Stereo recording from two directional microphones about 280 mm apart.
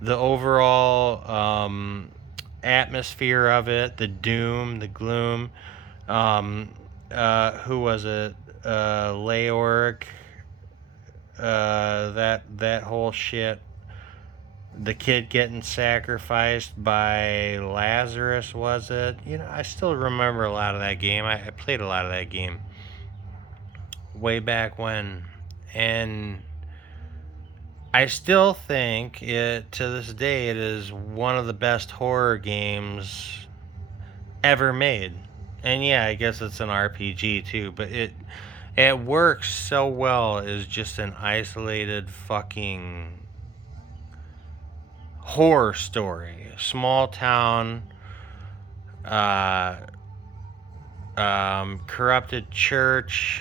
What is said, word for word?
the overall um, atmosphere of it, the doom, the gloom. Um, uh, who was it? Uh, Leoric. Uh, that that whole shit. The kid getting sacrificed by Lazarus, was it? You know, I still remember a lot of that game. I, I played a lot of that game way back when, and I still think it, to this day, it is one of the best horror games ever made. And yeah, I guess it's an R P G too, but it it works so well as just an isolated fucking horror story. Small town, uh, um, corrupted church,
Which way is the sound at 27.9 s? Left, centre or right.
Centre.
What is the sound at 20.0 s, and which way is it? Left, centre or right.
Speech, centre.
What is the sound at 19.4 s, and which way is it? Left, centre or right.
Speech, right.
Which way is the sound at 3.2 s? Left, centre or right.
Right.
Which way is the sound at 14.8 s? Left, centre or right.
Right.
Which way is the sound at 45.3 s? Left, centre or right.
Centre.